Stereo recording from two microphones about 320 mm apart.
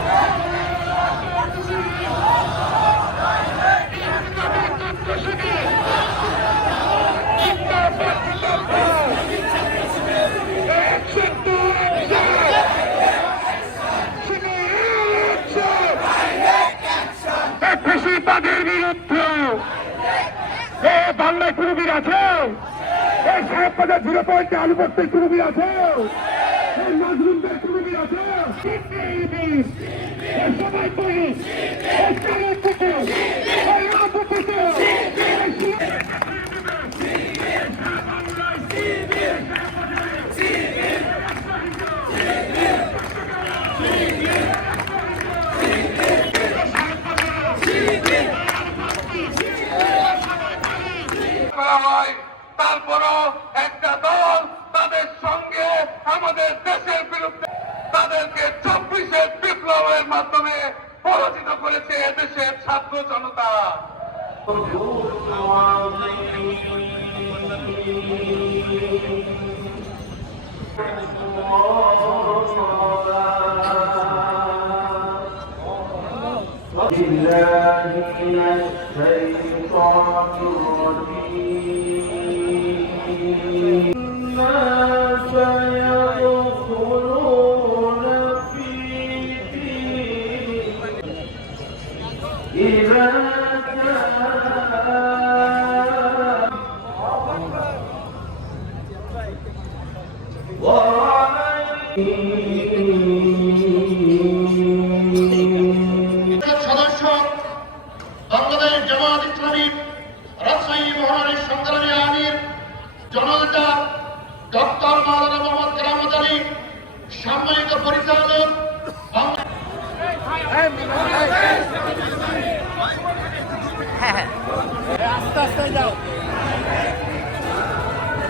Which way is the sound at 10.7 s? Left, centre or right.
Centre.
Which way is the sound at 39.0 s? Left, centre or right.
Right.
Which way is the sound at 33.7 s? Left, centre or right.
Right.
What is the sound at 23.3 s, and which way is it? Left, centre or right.
Speech, centre.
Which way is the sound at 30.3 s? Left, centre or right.
Right.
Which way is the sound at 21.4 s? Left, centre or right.
Centre.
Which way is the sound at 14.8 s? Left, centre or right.
Centre.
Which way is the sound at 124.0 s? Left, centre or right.
Centre.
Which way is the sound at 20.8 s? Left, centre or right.
Centre.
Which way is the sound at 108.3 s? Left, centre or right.
Centre.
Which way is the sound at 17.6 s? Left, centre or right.
Centre.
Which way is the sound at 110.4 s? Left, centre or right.
Centre.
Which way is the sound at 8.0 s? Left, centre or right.
Centre.